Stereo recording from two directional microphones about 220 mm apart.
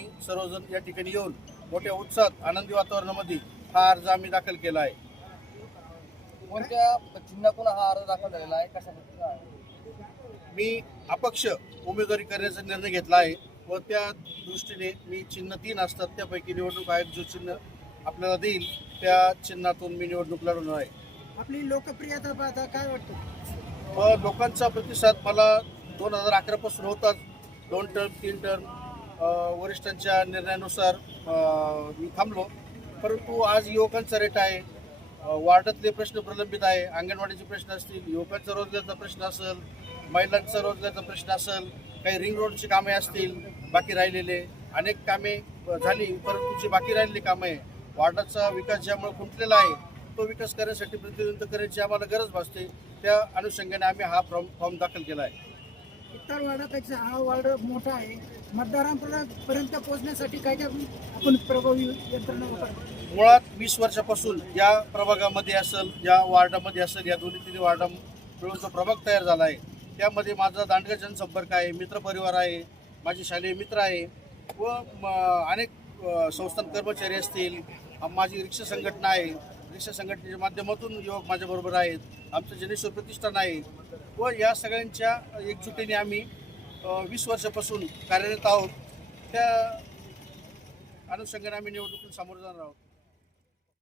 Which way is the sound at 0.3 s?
10° right (ahead or behind).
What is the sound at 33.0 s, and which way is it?
Speech, 10° right (ahead or behind).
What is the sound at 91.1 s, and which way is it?
A man's voice, 5° right (ahead or behind).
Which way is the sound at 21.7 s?
50° left (ahead or behind).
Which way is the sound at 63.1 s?
Centre (ahead or behind).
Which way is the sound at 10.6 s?
Centre (ahead or behind).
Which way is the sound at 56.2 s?
50° left (ahead or behind).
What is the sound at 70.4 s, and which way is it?
A man's voice, centre (ahead or behind).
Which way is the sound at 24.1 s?
5° right (ahead or behind).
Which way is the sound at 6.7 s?
20° left (ahead or behind).